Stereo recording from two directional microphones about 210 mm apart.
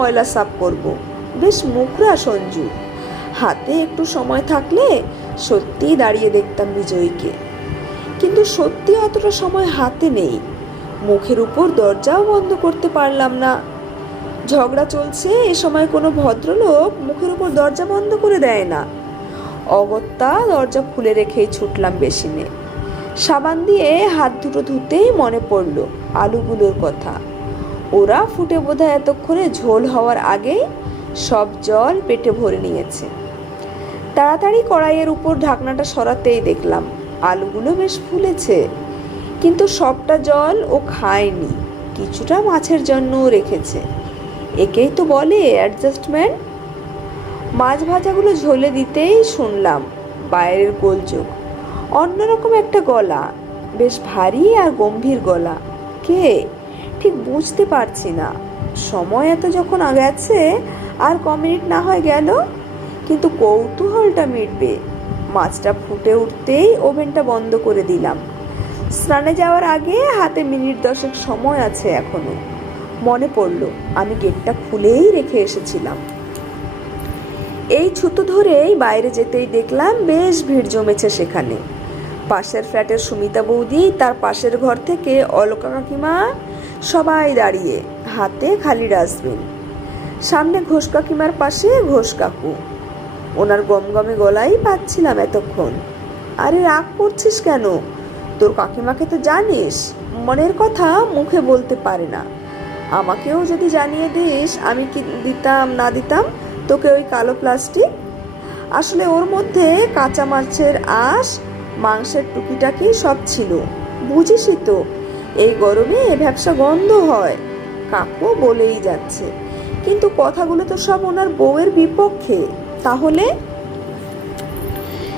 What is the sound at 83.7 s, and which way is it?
A woman's voice, 10° right (ahead or behind).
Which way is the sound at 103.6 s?
20° right (ahead or behind).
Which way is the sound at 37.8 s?
5° right (ahead or behind).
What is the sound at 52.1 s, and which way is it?
A woman's voice, 5° right (ahead or behind).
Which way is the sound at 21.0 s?
5° right (ahead or behind).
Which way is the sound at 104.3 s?
20° right (ahead or behind).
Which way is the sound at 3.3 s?
15° right (ahead or behind).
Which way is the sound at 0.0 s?
15° right (ahead or behind).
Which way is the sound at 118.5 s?
20° right (ahead or behind).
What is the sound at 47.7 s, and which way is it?
A woman's voice, 5° right (ahead or behind).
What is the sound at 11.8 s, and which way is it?
Speech, 20° right (ahead or behind).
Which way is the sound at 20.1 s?
15° left (ahead or behind).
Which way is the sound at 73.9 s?
15° right (ahead or behind).